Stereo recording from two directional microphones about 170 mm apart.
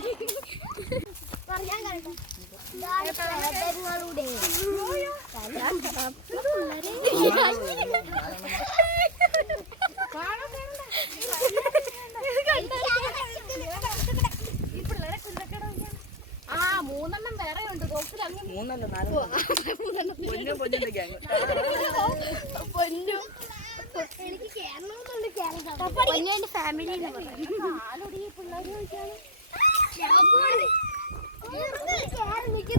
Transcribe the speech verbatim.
ആ മൂന്നെണ്ണം വേറെ ഉണ്ട് മൂന്നെണ്ണം പൊന്നു പൊന്നു എനിക്ക് കേരളത്തിന്റെ ഫാമിലി പിള്ളേർ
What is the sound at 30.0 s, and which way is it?
Speech, 65° left (ahead or behind).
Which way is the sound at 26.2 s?
25° right (ahead or behind).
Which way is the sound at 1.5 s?
35° left (ahead or behind).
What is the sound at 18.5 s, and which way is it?
Speech, 60° left (ahead or behind).